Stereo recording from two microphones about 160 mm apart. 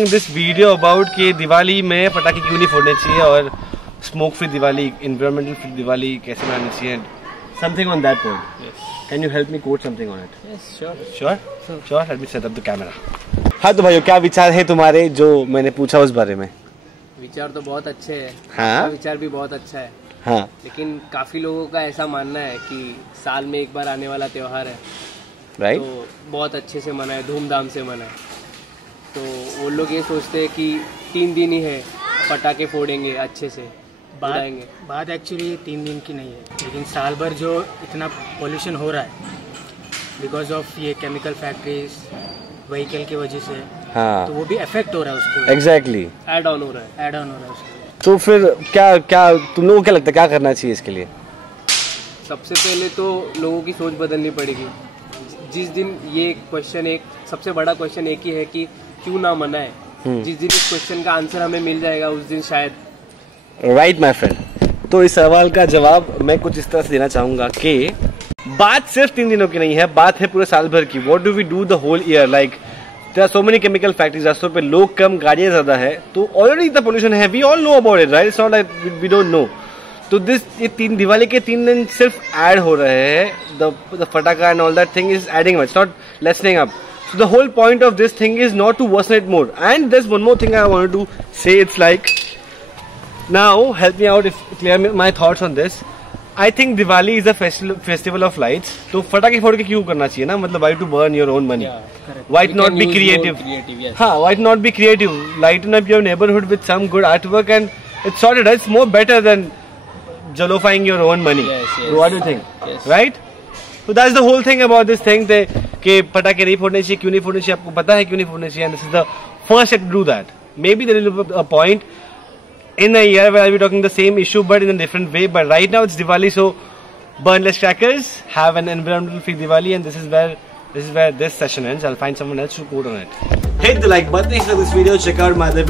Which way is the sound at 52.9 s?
20° left (ahead or behind).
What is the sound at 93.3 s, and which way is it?
A man's voice, 10° left (ahead or behind).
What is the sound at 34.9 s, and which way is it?
Speech, 5° right (ahead or behind).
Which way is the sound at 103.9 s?
10° left (ahead or behind).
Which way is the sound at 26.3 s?
20° left (ahead or behind).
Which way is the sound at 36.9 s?
5° right (ahead or behind).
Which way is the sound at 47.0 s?
5° right (ahead or behind).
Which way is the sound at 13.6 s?
10° right (ahead or behind).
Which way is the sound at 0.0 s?
5° left (ahead or behind).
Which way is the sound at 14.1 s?
Centre (ahead or behind).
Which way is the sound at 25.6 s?
5° right (ahead or behind).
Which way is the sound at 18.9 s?
20° left (ahead or behind).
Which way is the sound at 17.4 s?
20° left (ahead or behind).